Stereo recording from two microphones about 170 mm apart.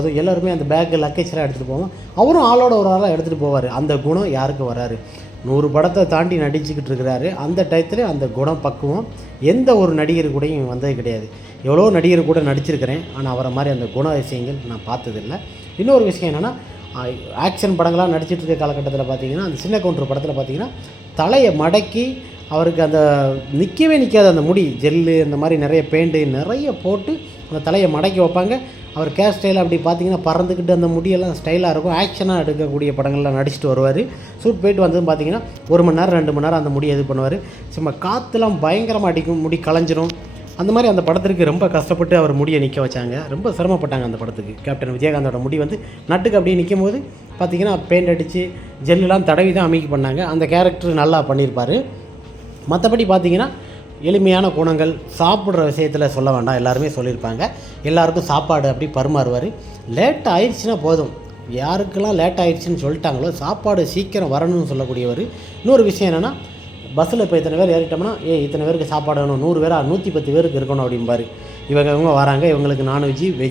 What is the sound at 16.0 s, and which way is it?
A man's voice, 25° left (ahead or behind).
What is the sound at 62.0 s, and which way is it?
A man's voice, 5° left (ahead or behind).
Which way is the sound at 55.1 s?
10° right (ahead or behind).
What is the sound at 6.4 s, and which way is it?
A man's voice, 20° left (ahead or behind).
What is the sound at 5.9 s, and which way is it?
Speech, 5° right (ahead or behind).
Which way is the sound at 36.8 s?
Centre (ahead or behind).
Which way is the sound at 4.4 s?
Centre (ahead or behind).